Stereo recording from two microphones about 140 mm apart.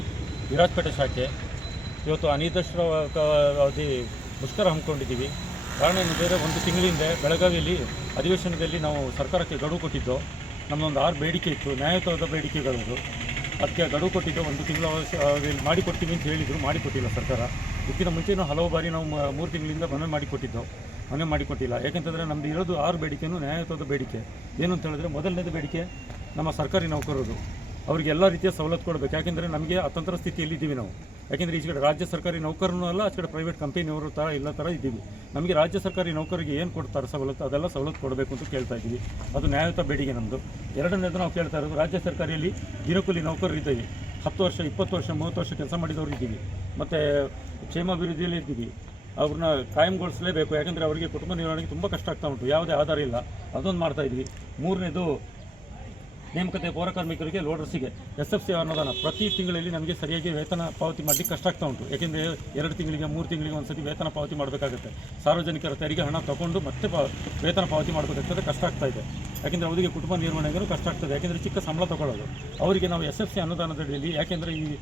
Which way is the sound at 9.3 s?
5° right (ahead or behind).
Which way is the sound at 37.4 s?
15° right (ahead or behind).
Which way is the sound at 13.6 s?
15° right (ahead or behind).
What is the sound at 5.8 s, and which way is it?
Speech, 15° left (ahead or behind).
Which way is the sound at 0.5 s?
5° right (ahead or behind).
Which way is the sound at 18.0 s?
15° right (ahead or behind).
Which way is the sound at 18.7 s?
15° right (ahead or behind).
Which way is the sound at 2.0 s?
5° left (ahead or behind).